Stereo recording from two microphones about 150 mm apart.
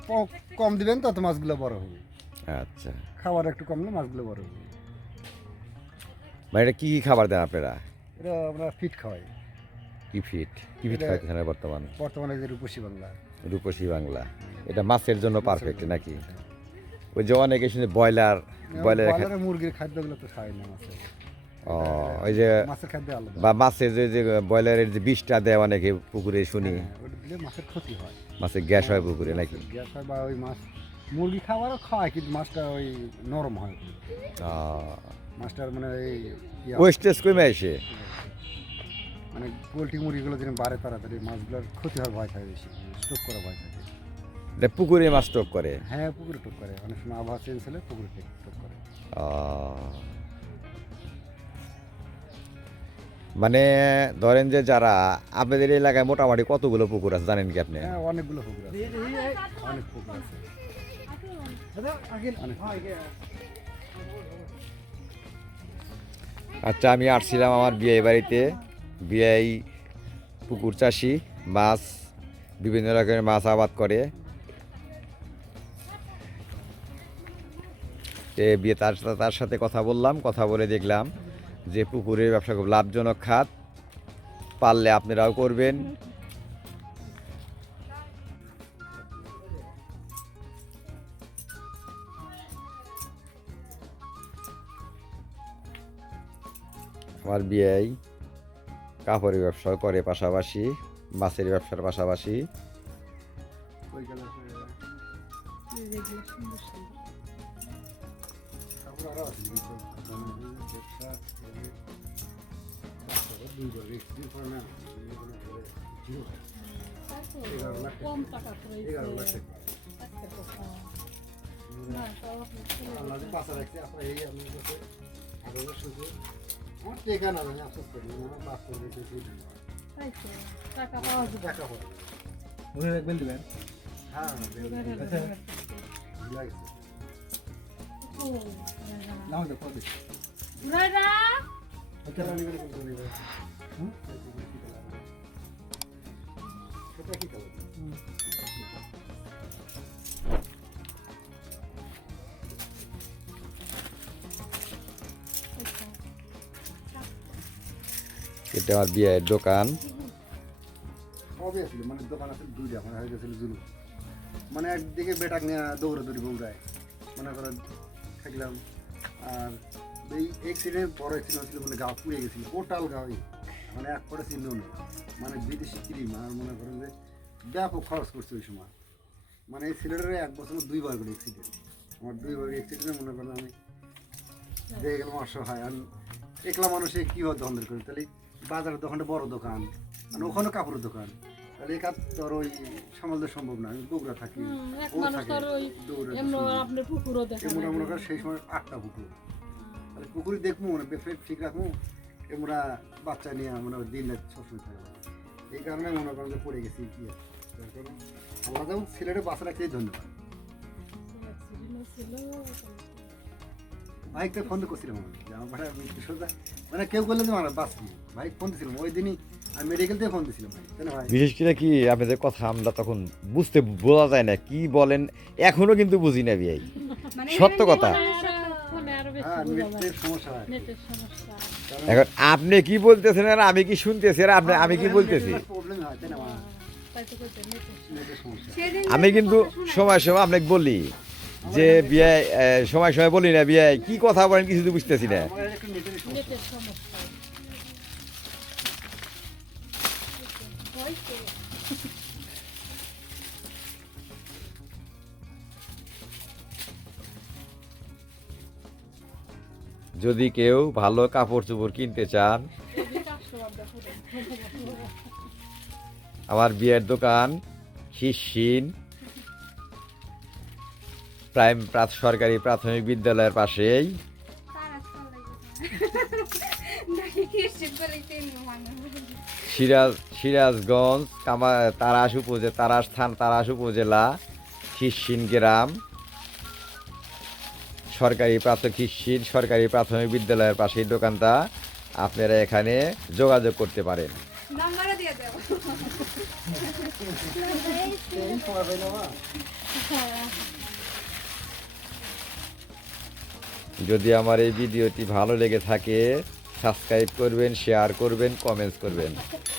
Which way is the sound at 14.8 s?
30° right (ahead or behind).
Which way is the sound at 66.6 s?
10° right (ahead or behind).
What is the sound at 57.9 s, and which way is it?
Speech, centre (ahead or behind).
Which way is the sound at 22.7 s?
15° left (ahead or behind).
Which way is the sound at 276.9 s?
Centre (ahead or behind).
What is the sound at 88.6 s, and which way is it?
Music, centre (ahead or behind).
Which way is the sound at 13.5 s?
15° right (ahead or behind).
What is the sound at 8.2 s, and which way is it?
Speech, centre (ahead or behind).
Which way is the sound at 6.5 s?
25° right (ahead or behind).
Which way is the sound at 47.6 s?
5° left (ahead or behind).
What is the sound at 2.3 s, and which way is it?
Speech, 15° right (ahead or behind).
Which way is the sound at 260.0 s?
10° left (ahead or behind).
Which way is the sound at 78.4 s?
5° right (ahead or behind).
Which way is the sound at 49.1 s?
20° right (ahead or behind).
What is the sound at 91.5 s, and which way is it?
Music, centre (ahead or behind).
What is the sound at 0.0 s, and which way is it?
Speech, 5° left (ahead or behind).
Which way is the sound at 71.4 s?
Centre (ahead or behind).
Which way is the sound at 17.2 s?
20° right (ahead or behind).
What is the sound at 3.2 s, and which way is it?
Speech, 15° left (ahead or behind).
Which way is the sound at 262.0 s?
10° left (ahead or behind).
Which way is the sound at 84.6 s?
5° right (ahead or behind).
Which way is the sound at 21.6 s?
20° right (ahead or behind).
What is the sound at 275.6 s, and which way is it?
Speech, 85° left.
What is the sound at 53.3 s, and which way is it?
Speech, 30° right (ahead or behind).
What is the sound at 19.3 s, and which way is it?
Speech, 5° left (ahead or behind).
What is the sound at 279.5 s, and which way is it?
Speech, 5° left (ahead or behind).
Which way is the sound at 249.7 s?
20° left (ahead or behind).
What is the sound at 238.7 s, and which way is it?
Speech, centre (ahead or behind).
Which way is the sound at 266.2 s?
5° left (ahead or behind).